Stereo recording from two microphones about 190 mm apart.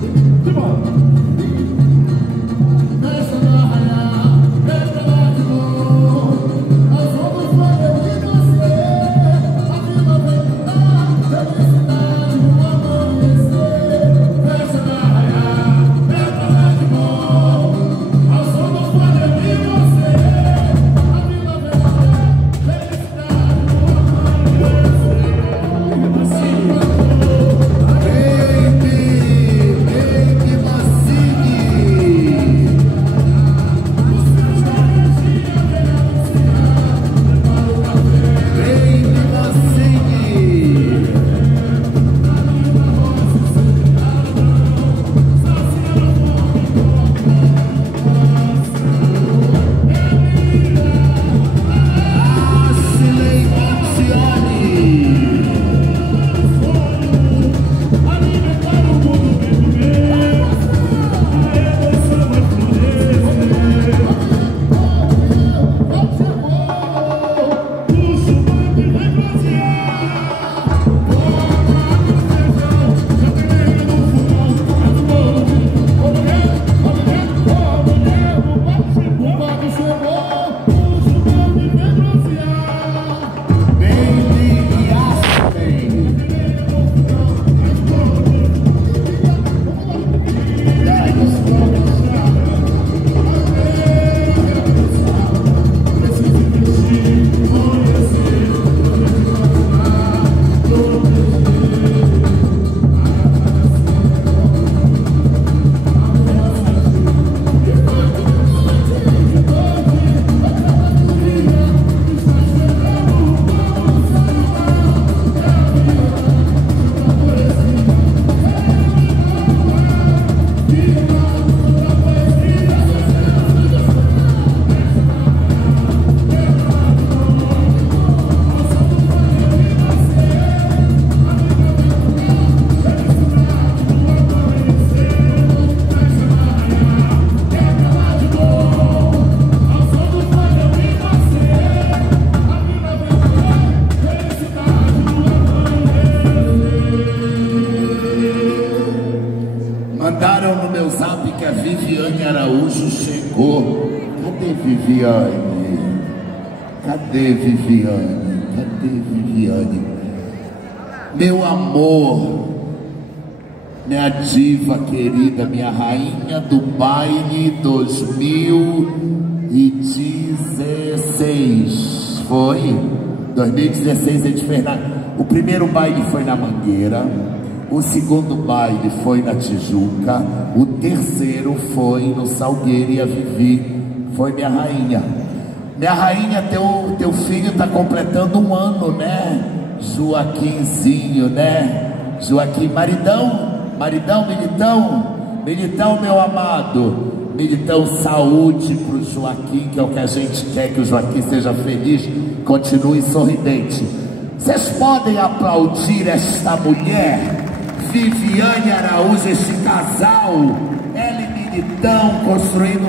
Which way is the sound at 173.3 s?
25° left (ahead or behind).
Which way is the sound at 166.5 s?
20° right (ahead or behind).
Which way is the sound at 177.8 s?
30° left (ahead or behind).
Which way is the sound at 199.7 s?
30° left (ahead or behind).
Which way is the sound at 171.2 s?
10° right (ahead or behind).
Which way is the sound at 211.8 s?
60° left (ahead or behind).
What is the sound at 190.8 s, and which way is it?
A man's voice, 30° left (ahead or behind).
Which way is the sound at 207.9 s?
75° left (ahead or behind).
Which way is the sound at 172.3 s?
5° right (ahead or behind).